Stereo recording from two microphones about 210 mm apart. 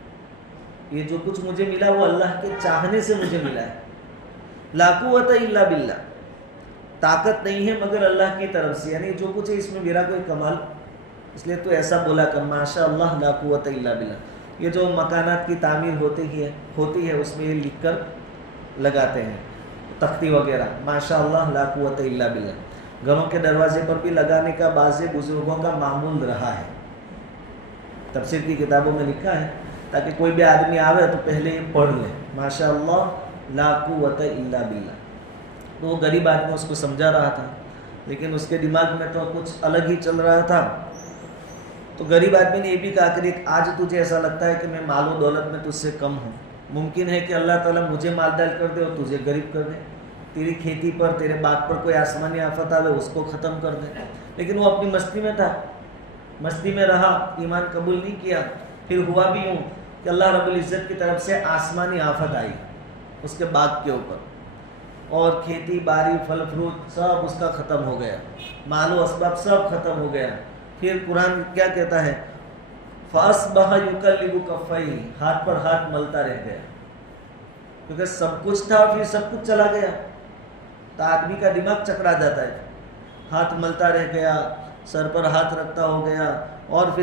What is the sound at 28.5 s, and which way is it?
A man's voice, 55° right (ahead or behind).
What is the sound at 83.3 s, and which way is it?
A man's voice, 55° right (ahead or behind).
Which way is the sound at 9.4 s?
55° right (ahead or behind).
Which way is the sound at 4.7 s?
55° right (ahead or behind).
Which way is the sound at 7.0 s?
55° right (ahead or behind).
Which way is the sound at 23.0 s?
55° right (ahead or behind).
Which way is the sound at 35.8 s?
50° right (ahead or behind).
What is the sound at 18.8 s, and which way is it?
A man's voice, 55° right (ahead or behind).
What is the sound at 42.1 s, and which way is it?
A man's voice, 55° right (ahead or behind).